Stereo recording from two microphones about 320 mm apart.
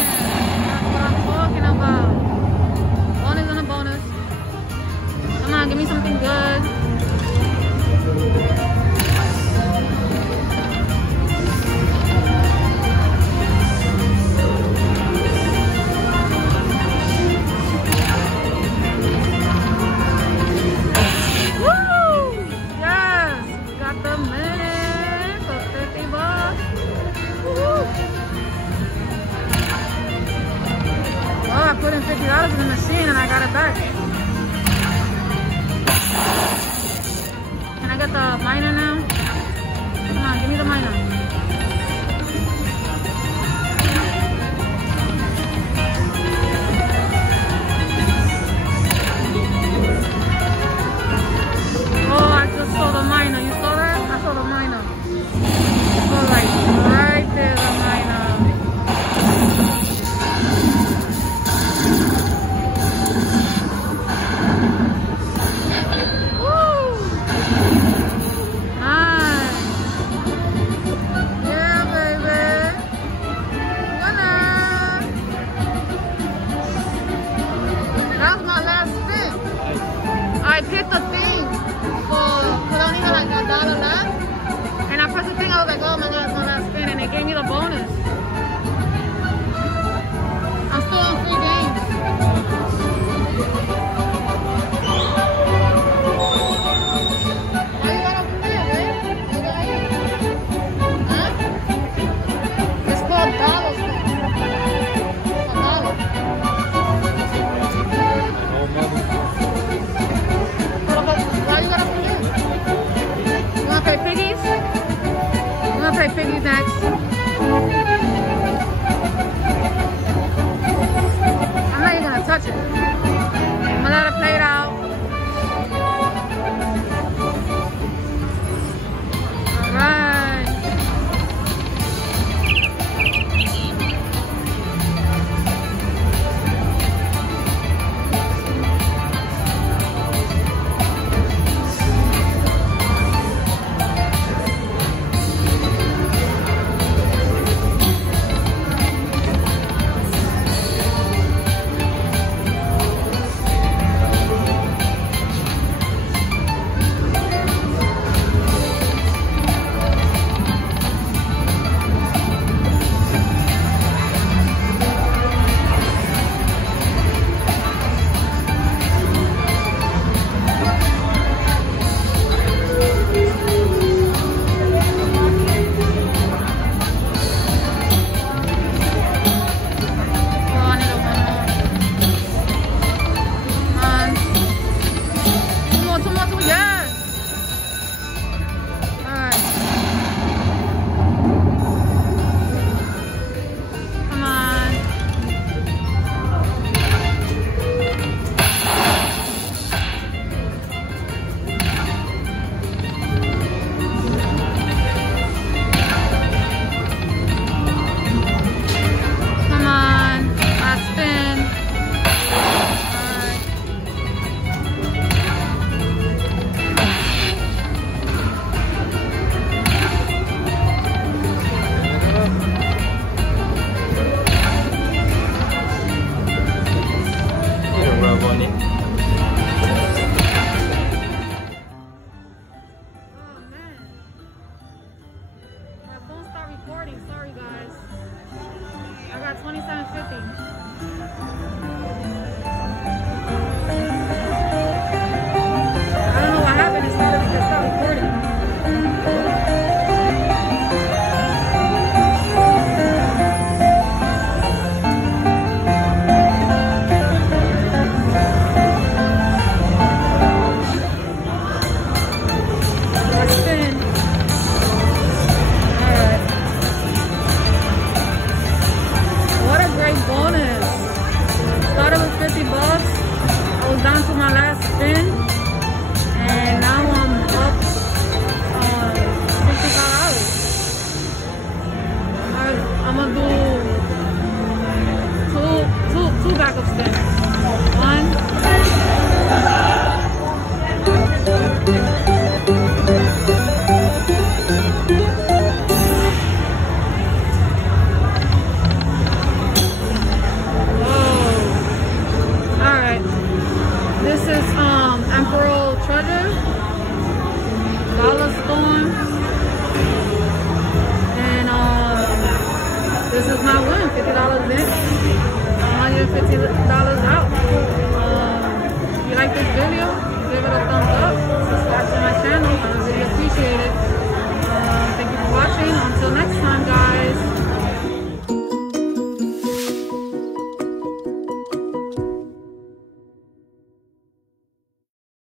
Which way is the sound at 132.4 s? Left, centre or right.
Centre.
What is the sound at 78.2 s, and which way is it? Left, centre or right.
Music, centre.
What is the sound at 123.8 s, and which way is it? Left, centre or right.
Music, centre.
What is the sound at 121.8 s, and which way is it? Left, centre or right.
Music, centre.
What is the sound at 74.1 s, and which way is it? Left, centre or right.
Child singing, centre.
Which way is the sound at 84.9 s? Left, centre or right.
Centre.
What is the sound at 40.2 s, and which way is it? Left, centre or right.
Music, centre.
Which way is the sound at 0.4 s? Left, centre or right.
Centre.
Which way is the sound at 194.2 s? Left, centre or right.
Centre.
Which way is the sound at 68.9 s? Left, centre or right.
Centre.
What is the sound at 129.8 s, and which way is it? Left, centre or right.
Music, centre.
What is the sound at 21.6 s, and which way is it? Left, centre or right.
Music, centre.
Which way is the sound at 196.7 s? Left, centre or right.
Centre.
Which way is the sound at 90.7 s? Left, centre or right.
Centre.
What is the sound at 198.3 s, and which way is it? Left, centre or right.
Music, centre.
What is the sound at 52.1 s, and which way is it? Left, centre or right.
Music, centre.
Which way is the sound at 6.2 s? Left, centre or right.
Centre.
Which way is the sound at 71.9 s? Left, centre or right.
Centre.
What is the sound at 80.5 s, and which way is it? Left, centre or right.
Music, centre.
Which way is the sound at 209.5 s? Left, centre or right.
Centre.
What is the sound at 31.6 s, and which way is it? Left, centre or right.
Music, centre.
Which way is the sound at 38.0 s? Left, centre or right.
Centre.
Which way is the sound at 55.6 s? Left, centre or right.
Centre.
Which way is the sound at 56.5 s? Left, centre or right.
Centre.